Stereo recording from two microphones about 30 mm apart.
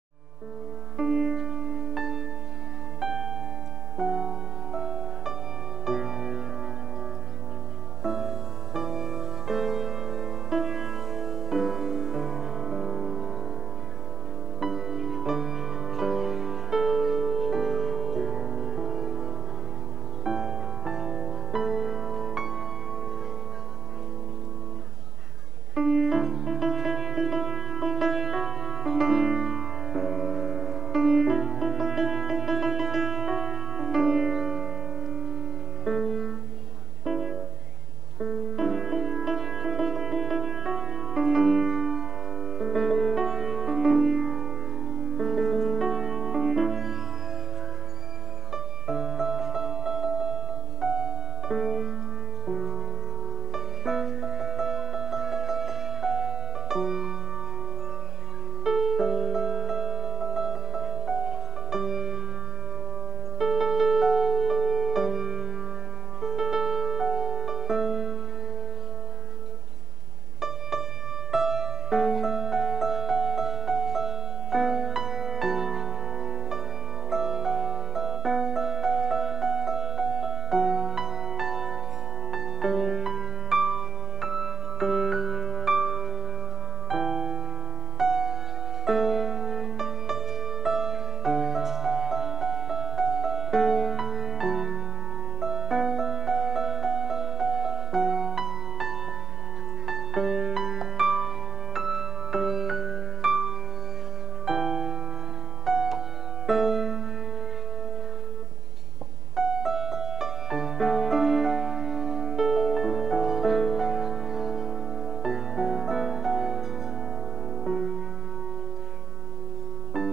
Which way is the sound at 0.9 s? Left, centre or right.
Centre.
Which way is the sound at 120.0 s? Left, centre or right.
Centre.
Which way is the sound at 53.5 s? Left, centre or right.
Centre.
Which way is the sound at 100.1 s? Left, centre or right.
Centre.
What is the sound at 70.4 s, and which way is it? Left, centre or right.
Music, centre.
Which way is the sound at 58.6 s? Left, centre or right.
Centre.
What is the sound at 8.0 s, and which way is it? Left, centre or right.
Music, centre.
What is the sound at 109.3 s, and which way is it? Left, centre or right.
Music, centre.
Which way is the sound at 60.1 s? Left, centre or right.
Centre.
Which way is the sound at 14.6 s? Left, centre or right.
Centre.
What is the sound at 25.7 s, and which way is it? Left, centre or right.
Music, centre.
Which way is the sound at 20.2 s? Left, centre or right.
Centre.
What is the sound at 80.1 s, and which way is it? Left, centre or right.
Music, centre.